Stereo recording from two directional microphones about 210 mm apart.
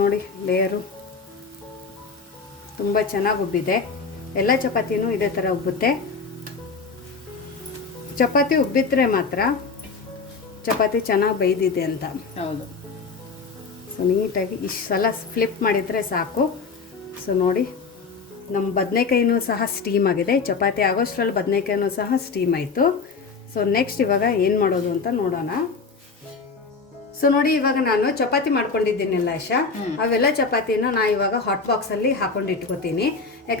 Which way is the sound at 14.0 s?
40° left (ahead or behind).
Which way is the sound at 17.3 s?
45° left (ahead or behind).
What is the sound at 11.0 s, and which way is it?
A woman's voice, 45° left (ahead or behind).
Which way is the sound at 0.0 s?
45° left (ahead or behind).